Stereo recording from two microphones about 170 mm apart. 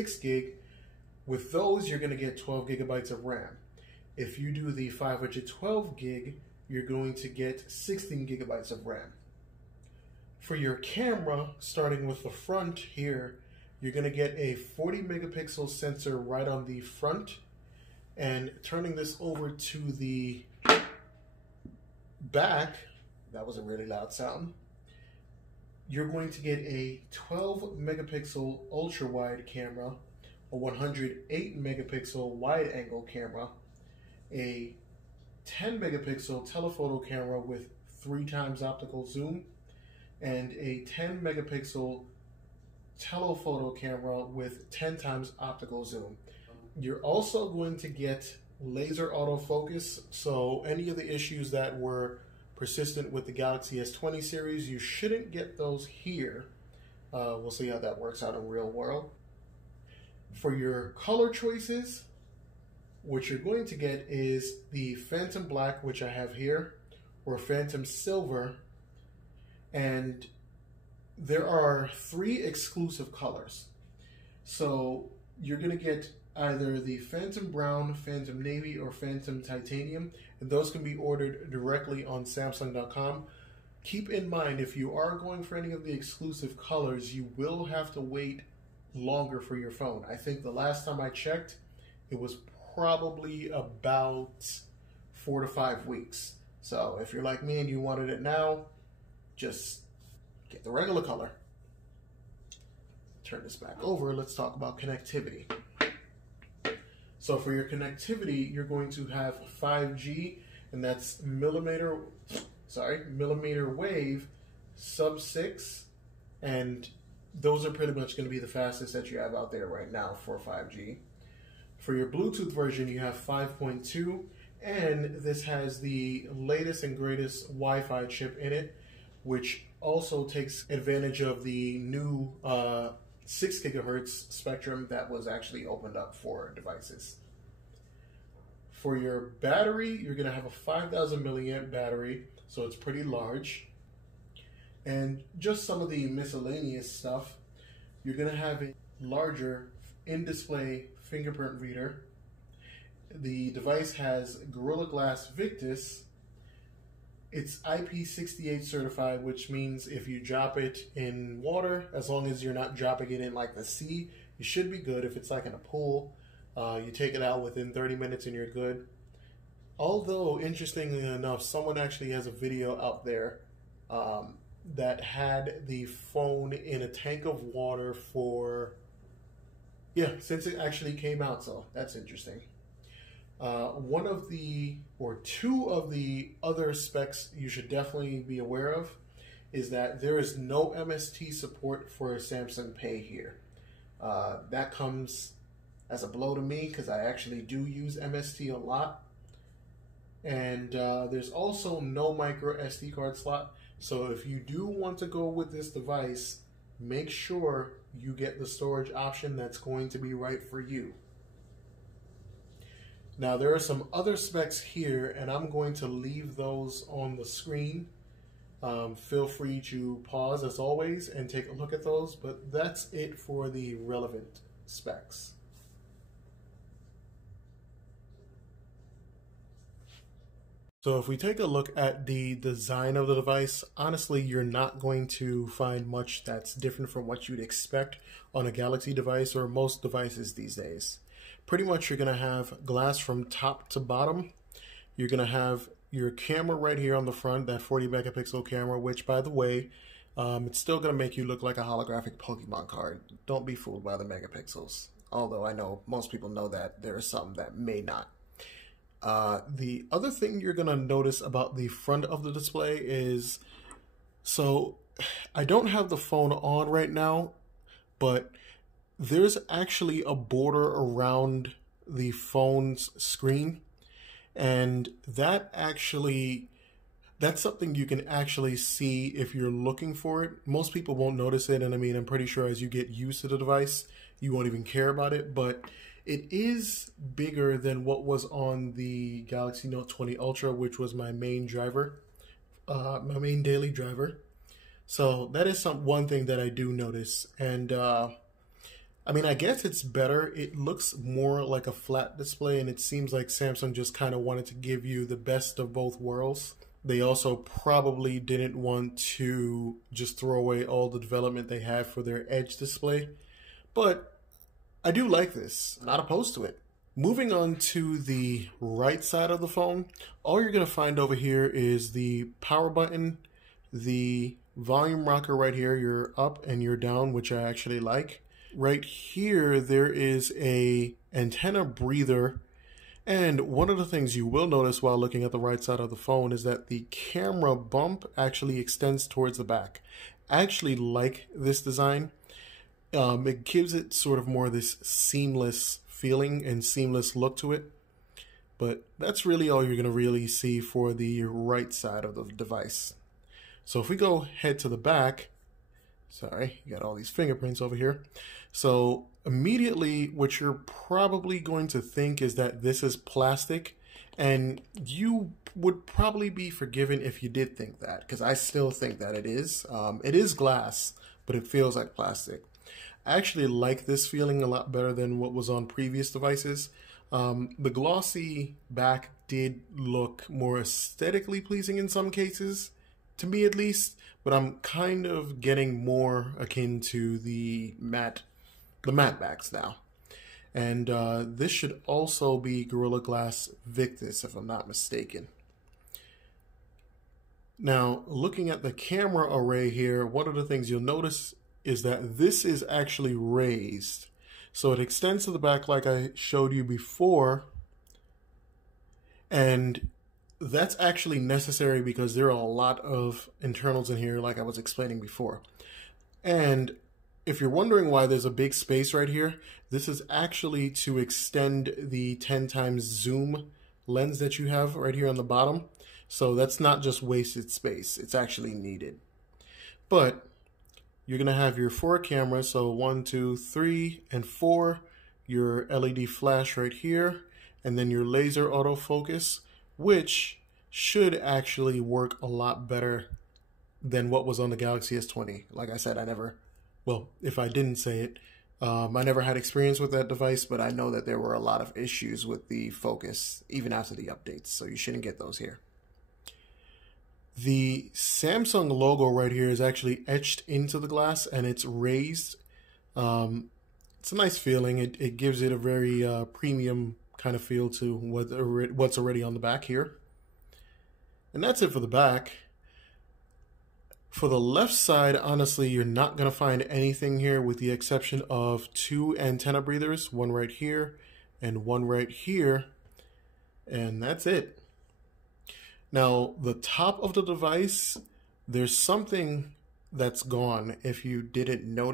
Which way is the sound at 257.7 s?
45° right (ahead or behind).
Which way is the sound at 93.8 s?
55° right (ahead or behind).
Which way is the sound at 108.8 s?
60° right (ahead or behind).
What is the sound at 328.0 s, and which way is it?
Speech, 45° right (ahead or behind).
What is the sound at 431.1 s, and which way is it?
Speech, 45° right (ahead or behind).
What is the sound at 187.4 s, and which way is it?
Speech, 50° right (ahead or behind).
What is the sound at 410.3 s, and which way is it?
Speech, 55° right (ahead or behind).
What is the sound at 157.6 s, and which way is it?
Speech, 55° right (ahead or behind).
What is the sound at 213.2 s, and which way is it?
Speech, 40° right (ahead or behind).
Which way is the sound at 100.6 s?
40° right (ahead or behind).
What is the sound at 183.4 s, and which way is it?
Speech, 50° right (ahead or behind).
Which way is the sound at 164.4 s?
50° right (ahead or behind).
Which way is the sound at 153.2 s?
55° right (ahead or behind).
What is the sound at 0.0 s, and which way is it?
A man's voice, 50° right (ahead or behind).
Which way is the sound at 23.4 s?
45° right (ahead or behind).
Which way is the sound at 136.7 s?
50° right (ahead or behind).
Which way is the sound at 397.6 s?
50° right (ahead or behind).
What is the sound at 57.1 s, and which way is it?
Speech, 45° right (ahead or behind).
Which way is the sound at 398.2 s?
50° right (ahead or behind).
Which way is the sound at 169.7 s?
45° right (ahead or behind).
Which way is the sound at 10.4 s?
45° right (ahead or behind).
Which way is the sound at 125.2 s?
50° right (ahead or behind).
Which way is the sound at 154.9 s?
55° right (ahead or behind).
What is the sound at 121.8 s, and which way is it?
Speech, 55° right (ahead or behind).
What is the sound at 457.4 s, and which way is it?
Speech, 50° right (ahead or behind).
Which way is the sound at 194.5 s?
45° right (ahead or behind).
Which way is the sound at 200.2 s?
50° right (ahead or behind).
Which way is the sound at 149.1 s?
55° right (ahead or behind).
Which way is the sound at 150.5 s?
60° right (ahead or behind).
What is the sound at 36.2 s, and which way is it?
Speech, 60° right (ahead or behind).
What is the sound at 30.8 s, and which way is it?
Speech, 55° right (ahead or behind).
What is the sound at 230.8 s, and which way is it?
Speech, 35° right (ahead or behind).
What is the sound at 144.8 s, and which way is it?
Speech, 60° right (ahead or behind).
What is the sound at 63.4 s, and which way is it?
Speech, 55° right (ahead or behind).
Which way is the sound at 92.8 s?
50° right (ahead or behind).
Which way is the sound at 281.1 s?
50° right (ahead or behind).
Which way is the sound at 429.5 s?
50° right (ahead or behind).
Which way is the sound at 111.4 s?
60° right (ahead or behind).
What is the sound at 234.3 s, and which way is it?
Speech, 45° right (ahead or behind).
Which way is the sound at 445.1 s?
55° right (ahead or behind).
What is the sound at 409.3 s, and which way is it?
Speech, 45° right (ahead or behind).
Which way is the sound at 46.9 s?
55° right (ahead or behind).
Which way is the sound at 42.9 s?
55° right (ahead or behind).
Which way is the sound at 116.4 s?
50° right (ahead or behind).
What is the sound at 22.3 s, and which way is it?
A man's voice, 45° right (ahead or behind).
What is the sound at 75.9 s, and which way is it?
Speech, 55° right (ahead or behind).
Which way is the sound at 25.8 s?
55° right (ahead or behind).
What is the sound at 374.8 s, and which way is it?
Speech, 50° right (ahead or behind).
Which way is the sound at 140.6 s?
55° right (ahead or behind).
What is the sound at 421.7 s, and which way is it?
Speech, 45° right (ahead or behind).